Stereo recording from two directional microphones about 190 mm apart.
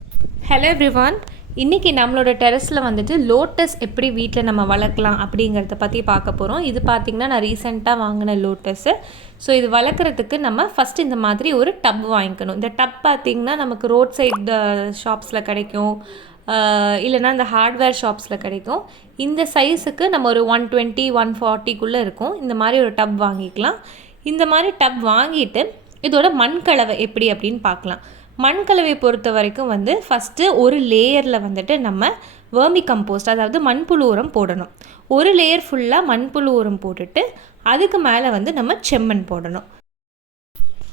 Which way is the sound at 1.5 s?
40° right (ahead or behind).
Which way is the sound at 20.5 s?
25° right (ahead or behind).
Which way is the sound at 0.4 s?
40° right (ahead or behind).